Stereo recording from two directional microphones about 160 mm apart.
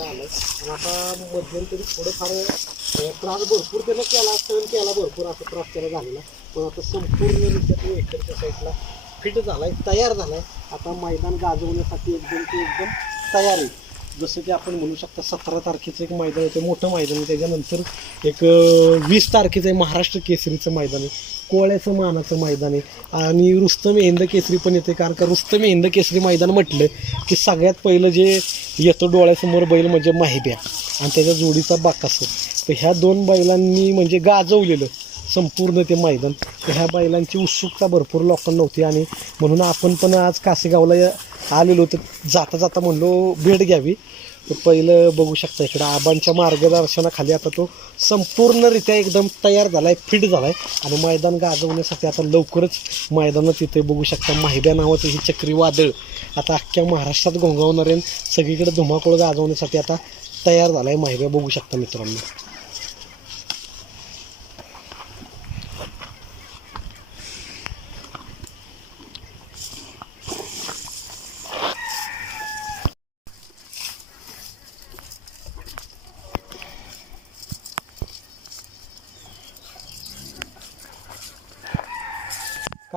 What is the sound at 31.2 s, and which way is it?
Speech, 55° right (ahead or behind).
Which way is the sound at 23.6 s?
70° right (ahead or behind).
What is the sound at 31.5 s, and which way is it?
Speech, 70° right (ahead or behind).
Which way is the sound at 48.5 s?
60° right (ahead or behind).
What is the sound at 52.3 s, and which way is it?
Speech, 55° right (ahead or behind).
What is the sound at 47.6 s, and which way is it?
Speech, 30° right (ahead or behind).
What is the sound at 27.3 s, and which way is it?
Speech, 80° right.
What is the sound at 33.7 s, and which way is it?
Speech, 65° right (ahead or behind).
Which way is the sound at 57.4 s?
65° right (ahead or behind).